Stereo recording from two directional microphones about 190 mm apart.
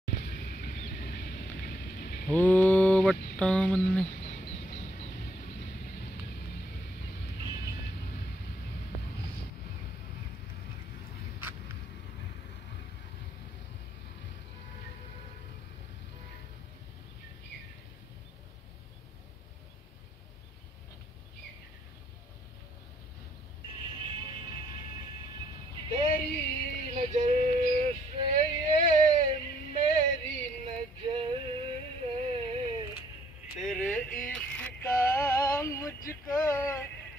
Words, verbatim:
ਉਹ ਵੱਟਾਂ ਬੰਨੇ तेरी नजर से ये मेरी नजर तेरे इश्क का मुझको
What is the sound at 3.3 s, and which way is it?
Speech, 5° left (ahead or behind).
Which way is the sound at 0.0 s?
50° left (ahead or behind).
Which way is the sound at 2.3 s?
10° left (ahead or behind).